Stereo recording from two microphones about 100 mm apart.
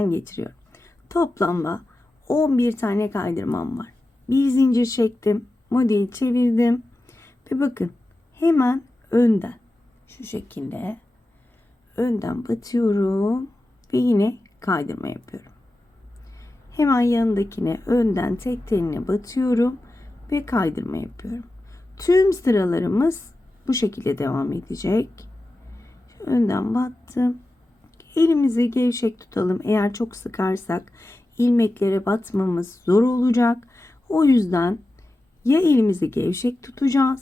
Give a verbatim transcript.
geçiriyorum. Toplamda on bir tane kaydırmam var. Bir zincir çektim. Modeli çevirdim. Ve bakın hemen önden şu şekilde önden batıyorum ve yine kaydırma yapıyorum. Hemen yanındakine önden tek teline batıyorum ve kaydırma yapıyorum. Tüm sıralarımız bu şekilde devam edecek. Önden battım. Elimizi gevşek tutalım. Eğer çok sıkarsak ilmeklere batmamız zor olacak. O yüzden ya elimizi gevşek tutacağız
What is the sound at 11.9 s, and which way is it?
A woman's voice, 30° left (ahead or behind).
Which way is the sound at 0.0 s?
25° left (ahead or behind).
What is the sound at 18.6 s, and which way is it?
A woman's voice, 30° left (ahead or behind).